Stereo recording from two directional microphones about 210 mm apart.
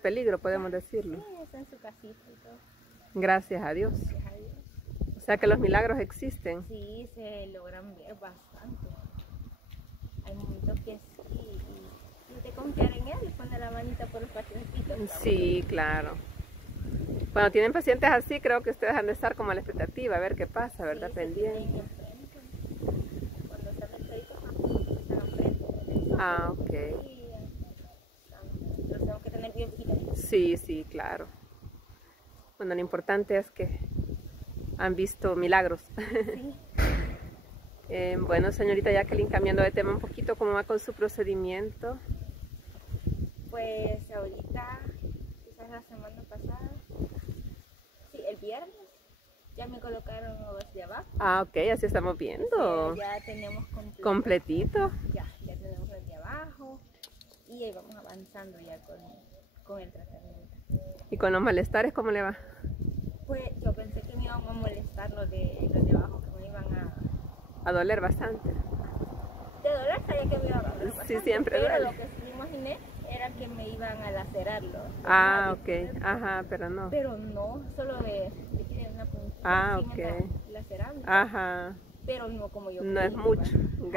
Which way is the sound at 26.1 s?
Centre (ahead or behind).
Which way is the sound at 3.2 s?
Centre (ahead or behind).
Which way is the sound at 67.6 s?
Centre (ahead or behind).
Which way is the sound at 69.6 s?
10° left (ahead or behind).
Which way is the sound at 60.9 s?
Centre (ahead or behind).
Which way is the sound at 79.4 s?
Centre (ahead or behind).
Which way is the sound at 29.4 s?
10° left (ahead or behind).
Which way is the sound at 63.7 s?
10° left (ahead or behind).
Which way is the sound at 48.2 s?
10° left (ahead or behind).